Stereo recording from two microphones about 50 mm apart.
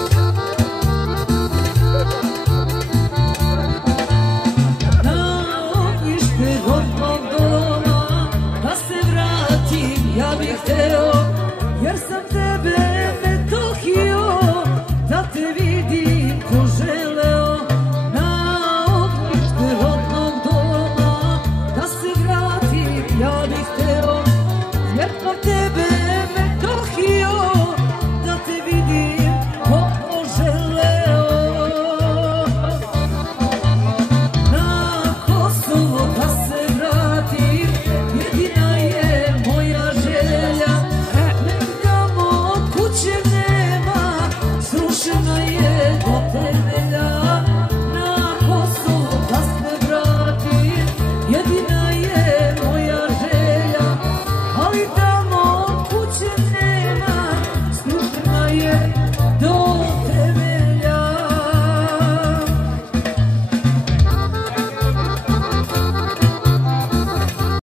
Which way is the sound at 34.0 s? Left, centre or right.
Centre.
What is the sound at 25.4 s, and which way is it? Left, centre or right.
Music, centre.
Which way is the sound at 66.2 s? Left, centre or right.
Left.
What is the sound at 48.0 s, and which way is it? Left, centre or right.
Music, right.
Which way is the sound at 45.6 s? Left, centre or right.
Right.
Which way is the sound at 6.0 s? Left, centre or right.
Left.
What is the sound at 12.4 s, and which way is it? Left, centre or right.
Music, left.